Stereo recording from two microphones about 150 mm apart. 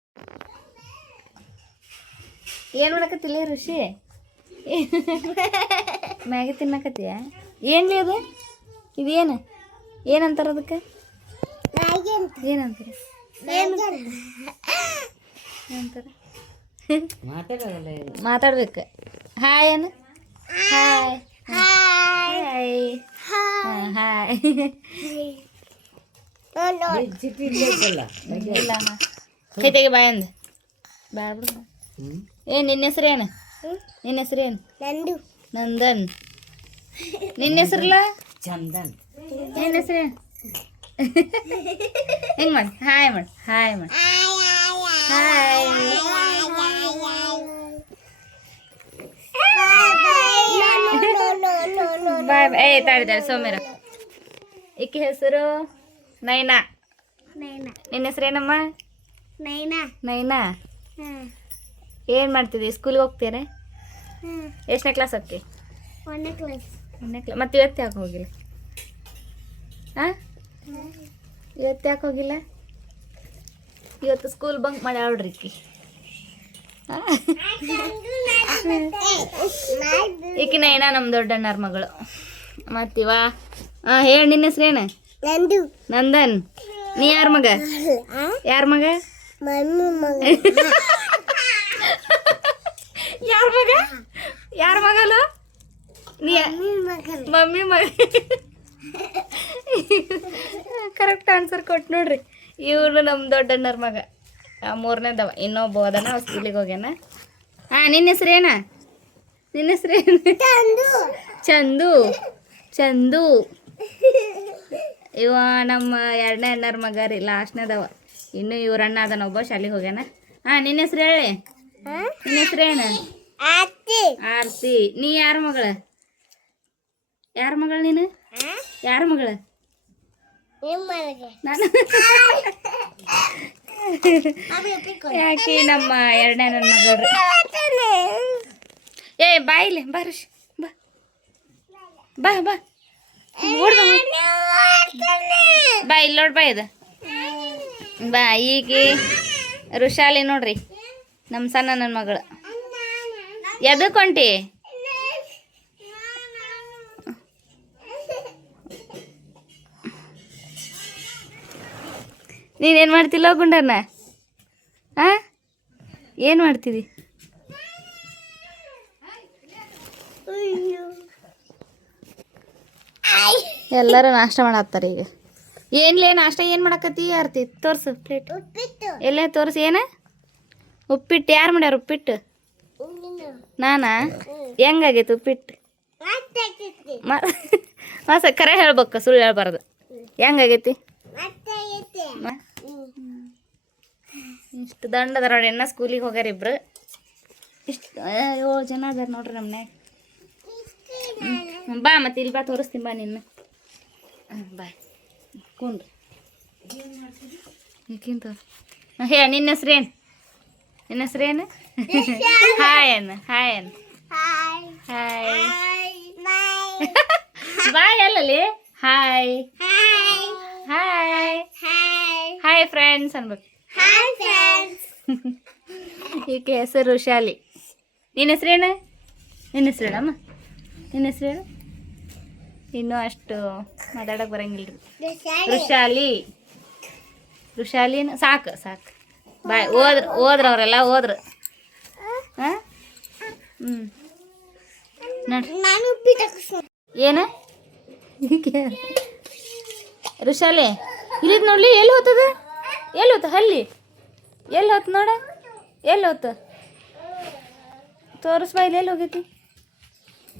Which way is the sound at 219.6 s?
50° left (ahead or behind).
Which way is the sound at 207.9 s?
5° right (ahead or behind).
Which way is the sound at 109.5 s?
90° left.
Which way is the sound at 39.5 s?
80° left.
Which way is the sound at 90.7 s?
35° left (ahead or behind).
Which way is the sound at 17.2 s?
40° right (ahead or behind).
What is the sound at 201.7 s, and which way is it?
A woman's voice, 5° right (ahead or behind).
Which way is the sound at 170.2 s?
15° left (ahead or behind).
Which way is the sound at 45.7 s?
40° left (ahead or behind).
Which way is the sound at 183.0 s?
Centre (ahead or behind).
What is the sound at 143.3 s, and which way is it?
A child's voice, 35° right (ahead or behind).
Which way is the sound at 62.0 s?
20° right (ahead or behind).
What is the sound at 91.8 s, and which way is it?
Chuckle, 40° left (ahead or behind).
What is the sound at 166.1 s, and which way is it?
Speech, 10° right (ahead or behind).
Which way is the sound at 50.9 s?
25° right (ahead or behind).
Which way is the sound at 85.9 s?
35° left (ahead or behind).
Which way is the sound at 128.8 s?
90° left.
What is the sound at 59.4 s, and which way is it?
A child's voice, 10° left (ahead or behind).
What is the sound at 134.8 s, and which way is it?
A child's voice, 50° left (ahead or behind).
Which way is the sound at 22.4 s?
10° right (ahead or behind).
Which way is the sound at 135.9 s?
75° left (ahead or behind).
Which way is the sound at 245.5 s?
35° left (ahead or behind).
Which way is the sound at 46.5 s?
40° left (ahead or behind).